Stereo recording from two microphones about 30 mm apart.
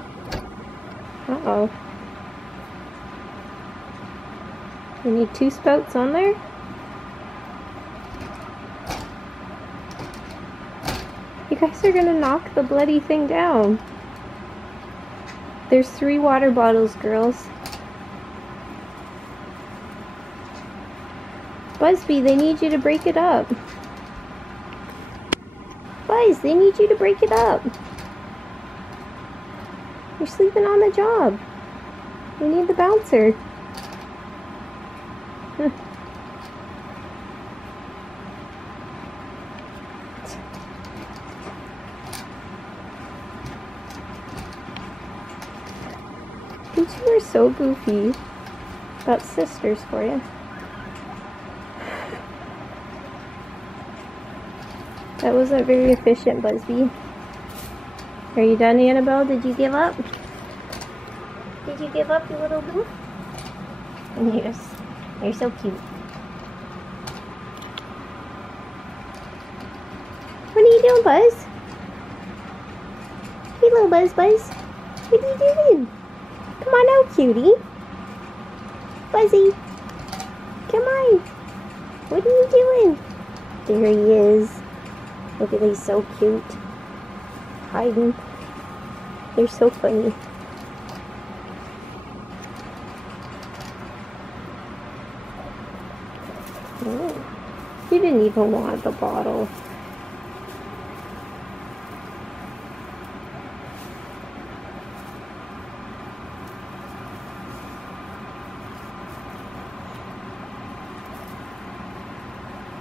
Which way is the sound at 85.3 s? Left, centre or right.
Centre.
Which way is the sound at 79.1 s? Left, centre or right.
Centre.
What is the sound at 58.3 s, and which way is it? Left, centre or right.
Speech, centre.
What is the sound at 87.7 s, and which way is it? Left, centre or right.
Speech, centre.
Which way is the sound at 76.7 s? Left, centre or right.
Centre.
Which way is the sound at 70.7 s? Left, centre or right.
Centre.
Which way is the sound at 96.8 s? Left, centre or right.
Right.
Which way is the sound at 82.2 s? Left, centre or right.
Centre.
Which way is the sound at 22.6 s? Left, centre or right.
Centre.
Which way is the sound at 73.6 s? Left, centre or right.
Centre.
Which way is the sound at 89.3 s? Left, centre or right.
Left.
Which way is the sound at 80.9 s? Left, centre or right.
Centre.